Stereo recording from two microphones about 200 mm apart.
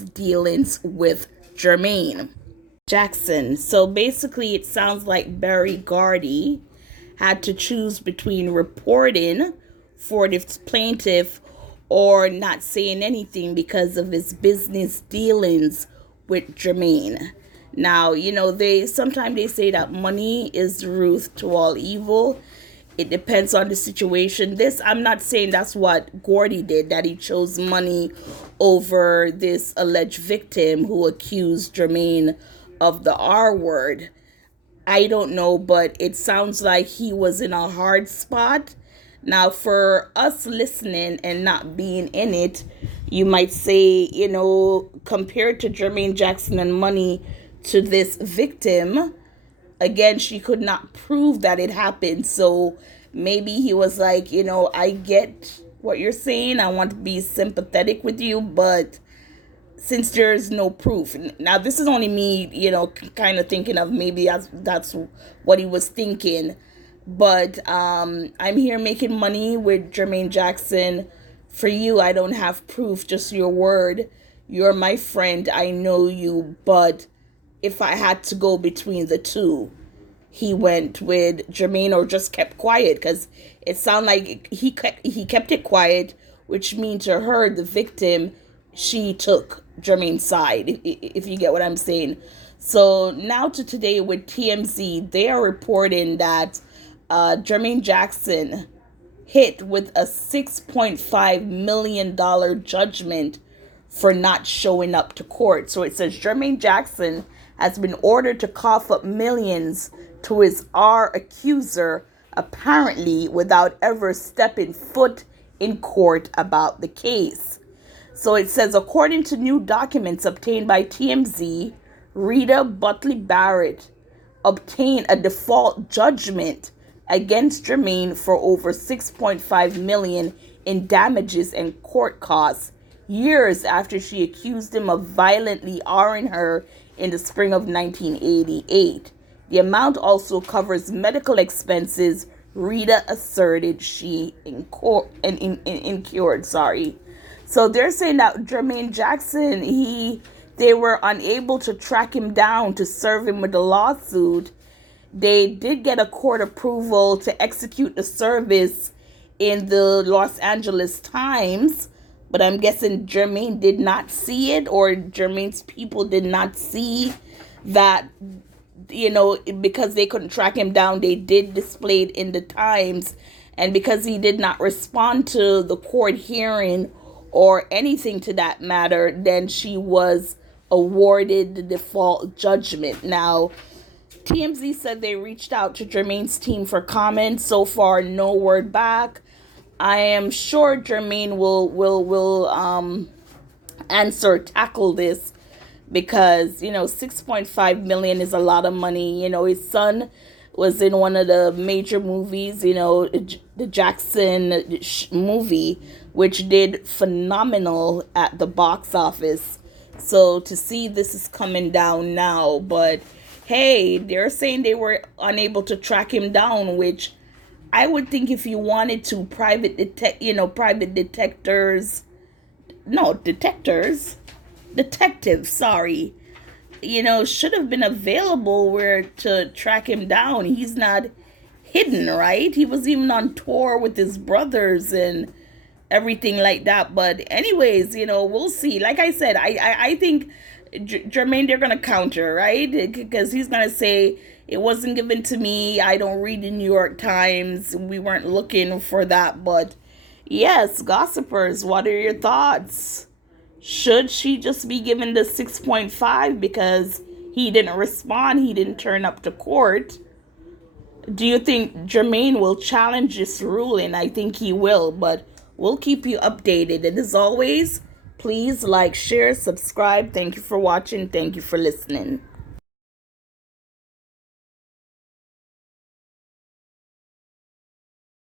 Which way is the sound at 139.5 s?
20° right (ahead or behind).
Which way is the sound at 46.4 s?
35° right (ahead or behind).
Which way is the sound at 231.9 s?
35° right (ahead or behind).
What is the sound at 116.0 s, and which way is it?
Speech, 20° right (ahead or behind).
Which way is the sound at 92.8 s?
30° right (ahead or behind).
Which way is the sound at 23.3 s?
45° right (ahead or behind).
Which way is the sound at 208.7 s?
25° right (ahead or behind).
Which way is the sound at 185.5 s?
25° right (ahead or behind).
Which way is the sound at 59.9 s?
35° right (ahead or behind).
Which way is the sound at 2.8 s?
30° right (ahead or behind).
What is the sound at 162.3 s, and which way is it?
A woman's voice, 30° right (ahead or behind).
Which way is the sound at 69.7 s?
35° right (ahead or behind).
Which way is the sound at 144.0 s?
20° right (ahead or behind).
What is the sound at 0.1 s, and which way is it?
A woman's voice, 55° right (ahead or behind).